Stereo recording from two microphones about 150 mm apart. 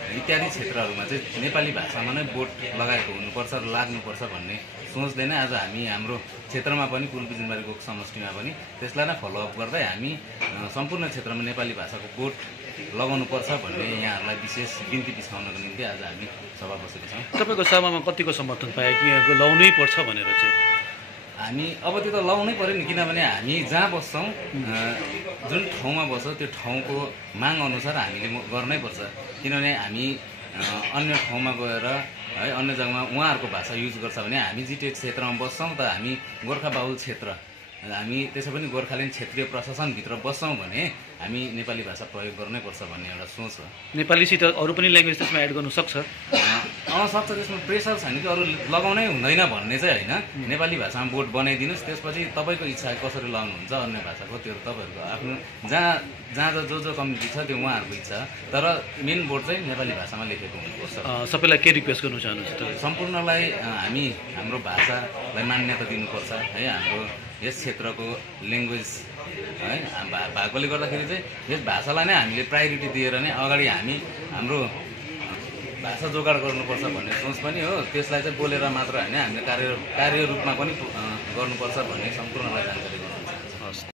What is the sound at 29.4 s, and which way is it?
A man's voice, 10° right (ahead or behind).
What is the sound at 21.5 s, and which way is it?
A man's voice, 15° right (ahead or behind).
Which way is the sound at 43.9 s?
15° left (ahead or behind).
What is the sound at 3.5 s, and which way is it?
A man's voice, 15° right (ahead or behind).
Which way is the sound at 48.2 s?
10° right (ahead or behind).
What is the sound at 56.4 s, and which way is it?
A man's voice, 15° right (ahead or behind).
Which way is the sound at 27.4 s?
10° right (ahead or behind).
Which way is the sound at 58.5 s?
10° right (ahead or behind).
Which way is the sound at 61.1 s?
10° left (ahead or behind).